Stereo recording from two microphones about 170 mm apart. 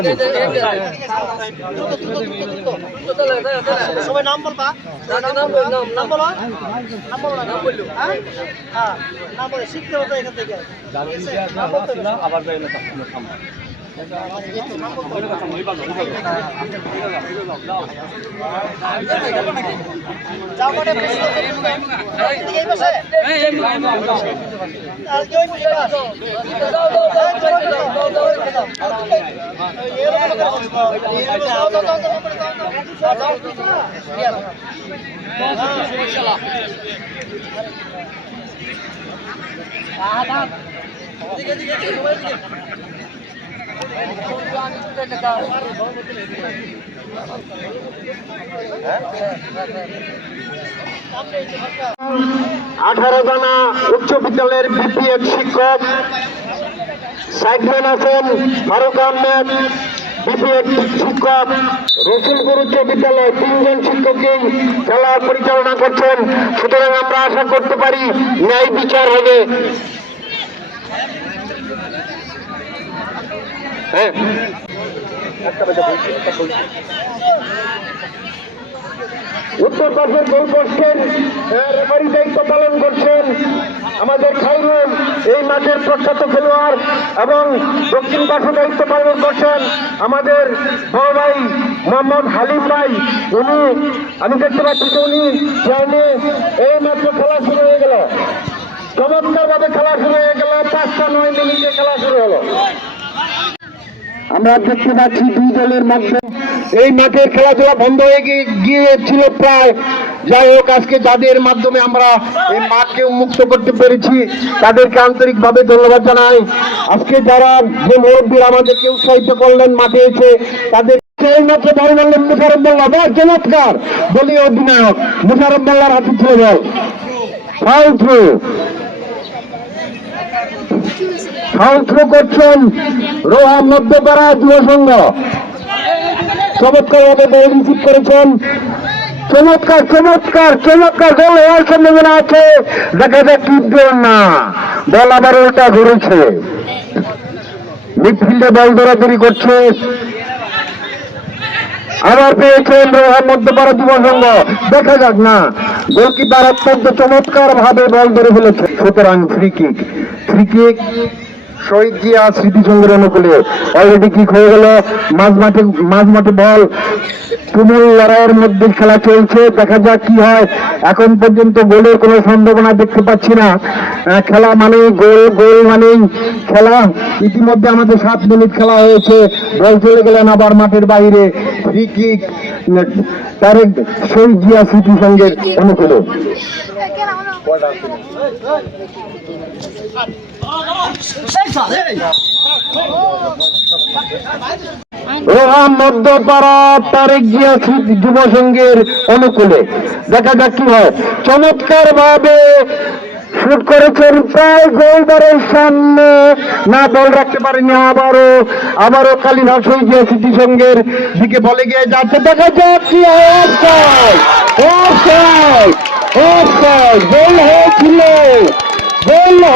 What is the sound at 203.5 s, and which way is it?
A man's voice, 5° left (ahead or behind).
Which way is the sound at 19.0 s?
20° right (ahead or behind).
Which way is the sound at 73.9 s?
70° right (ahead or behind).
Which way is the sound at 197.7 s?
35° right (ahead or behind).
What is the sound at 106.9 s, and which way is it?
A man's voice, 55° right (ahead or behind).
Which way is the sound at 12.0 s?
55° right (ahead or behind).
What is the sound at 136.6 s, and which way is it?
A man's voice, 35° left (ahead or behind).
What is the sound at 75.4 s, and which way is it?
Speech, 60° left (ahead or behind).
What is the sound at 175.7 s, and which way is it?
A man's voice, 5° left (ahead or behind).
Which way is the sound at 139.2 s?
25° left (ahead or behind).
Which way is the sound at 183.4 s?
25° left (ahead or behind).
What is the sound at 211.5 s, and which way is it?
A man's voice, 50° right (ahead or behind).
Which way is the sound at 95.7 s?
30° left (ahead or behind).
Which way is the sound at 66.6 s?
20° right (ahead or behind).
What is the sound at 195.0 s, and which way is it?
A man's voice, 30° right (ahead or behind).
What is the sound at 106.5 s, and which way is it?
A man's voice, 40° right (ahead or behind).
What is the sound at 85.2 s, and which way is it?
A man's voice, 20° left (ahead or behind).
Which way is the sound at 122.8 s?
40° right (ahead or behind).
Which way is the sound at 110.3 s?
45° right (ahead or behind).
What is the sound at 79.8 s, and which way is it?
A man's voice, 40° left (ahead or behind).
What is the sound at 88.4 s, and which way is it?
A man's voice, 15° left (ahead or behind).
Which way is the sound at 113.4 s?
40° right (ahead or behind).